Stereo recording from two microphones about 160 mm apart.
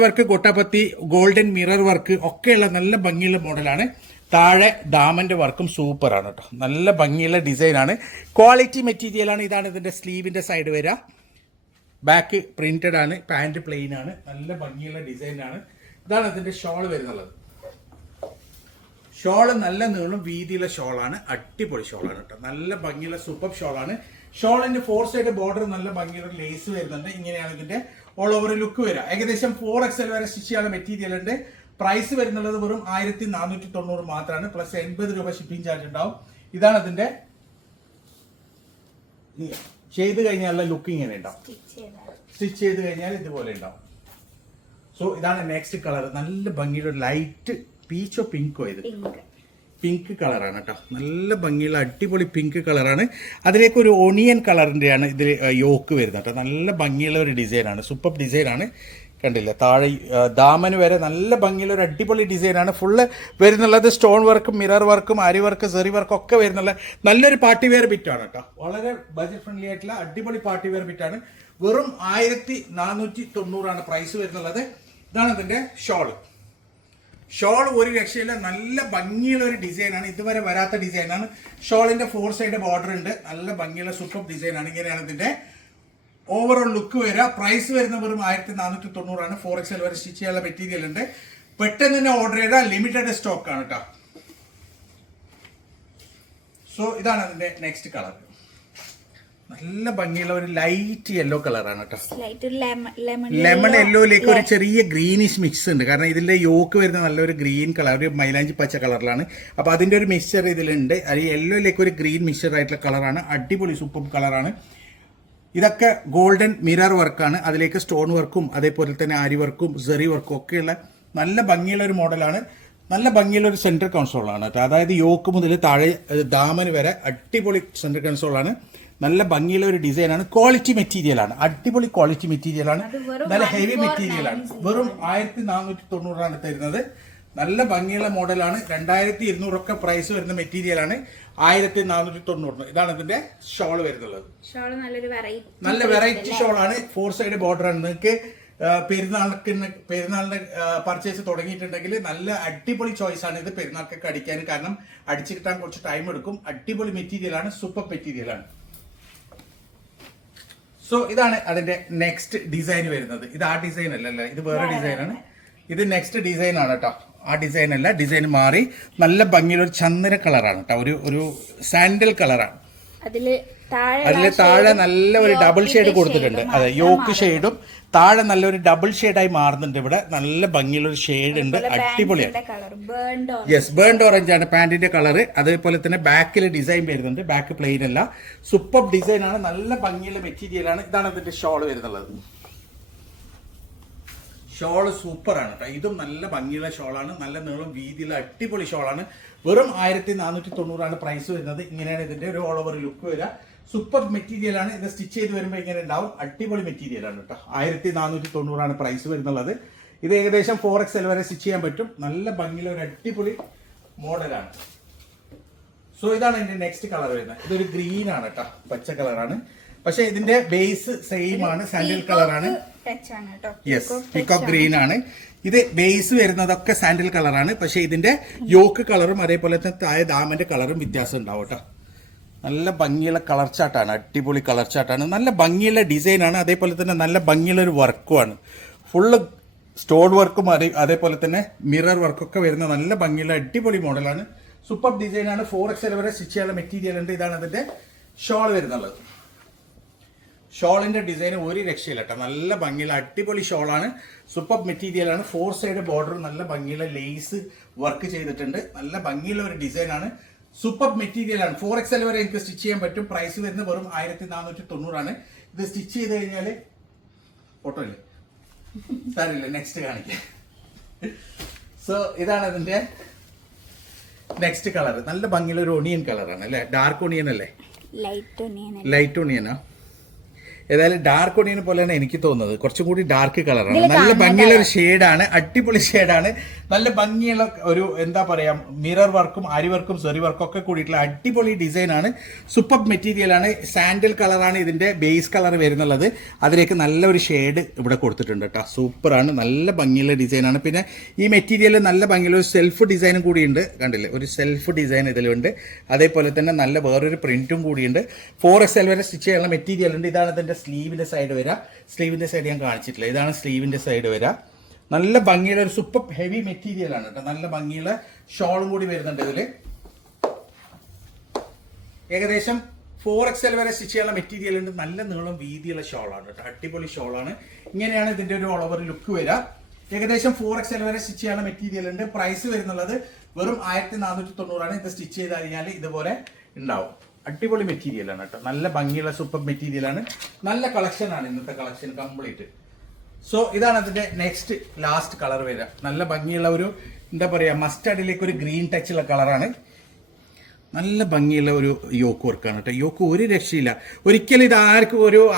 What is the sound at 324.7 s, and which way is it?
Speech, 90° right.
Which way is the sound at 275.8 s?
45° right (ahead or behind).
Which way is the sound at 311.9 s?
65° right (ahead or behind).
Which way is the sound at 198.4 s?
55° right (ahead or behind).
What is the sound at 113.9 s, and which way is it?
Speech, 50° right (ahead or behind).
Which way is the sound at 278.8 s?
90° right.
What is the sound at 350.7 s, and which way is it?
A man's voice, 90° right.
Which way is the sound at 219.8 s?
35° right (ahead or behind).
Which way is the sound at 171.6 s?
70° right (ahead or behind).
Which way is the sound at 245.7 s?
35° right (ahead or behind).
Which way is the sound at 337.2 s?
10° right (ahead or behind).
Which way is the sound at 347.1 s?
60° right (ahead or behind).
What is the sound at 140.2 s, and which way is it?
A man's voice, 65° right (ahead or behind).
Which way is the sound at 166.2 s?
35° right (ahead or behind).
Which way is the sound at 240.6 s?
45° right (ahead or behind).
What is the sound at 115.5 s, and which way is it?
Speech, 65° right (ahead or behind).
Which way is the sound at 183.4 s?
90° right.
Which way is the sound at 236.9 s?
50° right (ahead or behind).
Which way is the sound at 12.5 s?
65° right (ahead or behind).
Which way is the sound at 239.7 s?
20° right (ahead or behind).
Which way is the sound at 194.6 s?
90° right.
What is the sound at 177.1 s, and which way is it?
A man's voice, 35° right (ahead or behind).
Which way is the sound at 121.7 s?
55° right (ahead or behind).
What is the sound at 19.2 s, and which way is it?
Speech, 75° right (ahead or behind).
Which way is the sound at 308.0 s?
65° right (ahead or behind).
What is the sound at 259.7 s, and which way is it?
Speech, 25° right (ahead or behind).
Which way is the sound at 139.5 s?
40° right (ahead or behind).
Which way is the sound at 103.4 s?
90° right.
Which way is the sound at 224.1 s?
80° right.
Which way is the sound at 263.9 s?
25° right (ahead or behind).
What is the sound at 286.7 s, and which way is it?
A man's voice, 40° right (ahead or behind).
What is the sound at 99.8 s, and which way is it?
A man's voice, centre (ahead or behind).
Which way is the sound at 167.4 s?
65° right (ahead or behind).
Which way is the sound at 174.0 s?
85° right.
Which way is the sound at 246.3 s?
20° right (ahead or behind).